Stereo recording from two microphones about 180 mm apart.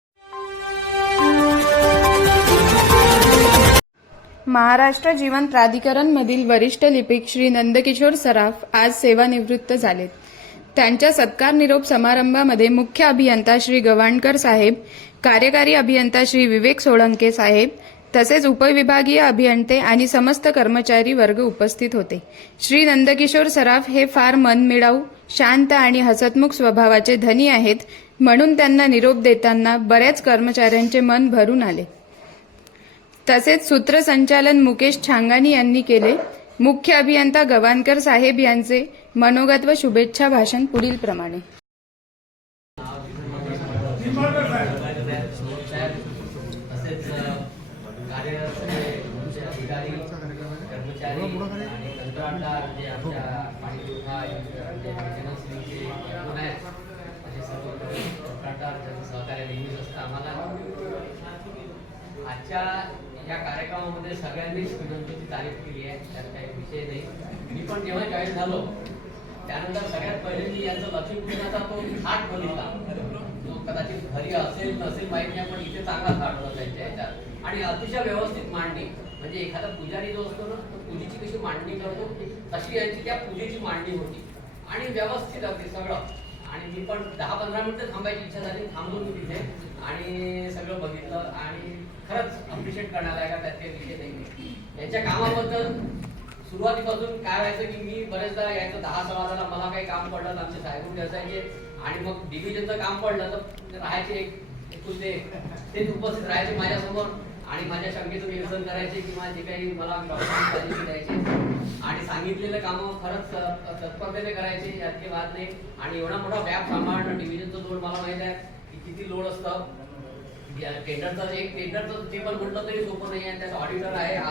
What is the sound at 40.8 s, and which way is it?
A woman's voice, 20° left (ahead or behind).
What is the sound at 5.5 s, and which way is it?
A woman's voice, 25° left (ahead or behind).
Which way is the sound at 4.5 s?
10° left (ahead or behind).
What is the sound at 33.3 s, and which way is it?
A woman's voice, 65° left (ahead or behind).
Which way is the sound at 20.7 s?
65° left (ahead or behind).